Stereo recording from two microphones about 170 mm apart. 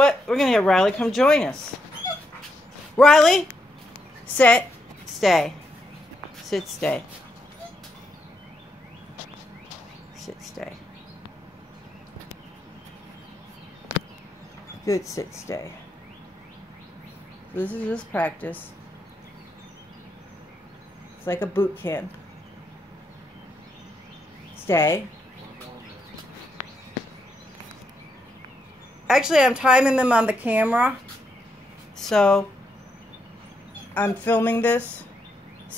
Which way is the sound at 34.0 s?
10° left (ahead or behind).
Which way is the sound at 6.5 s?
5° left (ahead or behind).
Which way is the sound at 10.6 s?
Centre (ahead or behind).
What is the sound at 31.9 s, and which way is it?
Speech, 5° left (ahead or behind).